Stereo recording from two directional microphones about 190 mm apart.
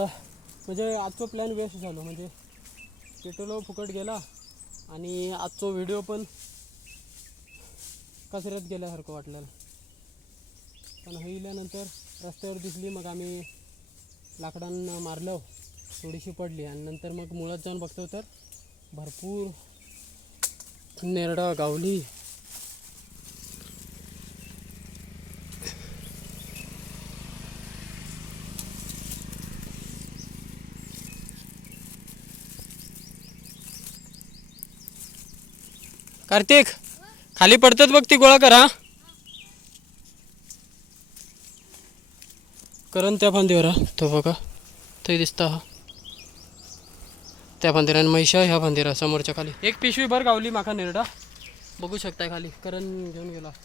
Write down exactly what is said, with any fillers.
म्हणजे आजचा plan waste झालो, म्हणजे पेट्रोल फुकट गेला आणि आजचा व्हिडिओ पण कचऱ्यात गेल्यासारखं वाटलं. पण हिल्यानंतर रस्त्यावर दिसली, मग आम्ही लाकडांना मारलं, थोडीशी पडली आणि नंतर मग मुळात जाऊन बघतो तर भरपूर नेरडा गावली. कार्तिक खाली पडतात बघ, ती गोळा करा. करण त्या फांदीवर तो बघा, ते दिसता हा त्या फांदीर आणि म्हैशा ह्या फांदीरा समोरच्या खाली. एक पिशवी भर गावली माका नेरडा, बघू शकताय खाली. करण घेऊन गेला.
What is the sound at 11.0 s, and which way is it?
Speech, 30° right (ahead or behind).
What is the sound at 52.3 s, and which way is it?
Speech, 25° left (ahead or behind).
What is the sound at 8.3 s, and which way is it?
Speech, 25° right (ahead or behind).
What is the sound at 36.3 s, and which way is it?
Speech, 15° right (ahead or behind).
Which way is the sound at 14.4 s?
30° right (ahead or behind).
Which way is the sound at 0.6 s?
25° right (ahead or behind).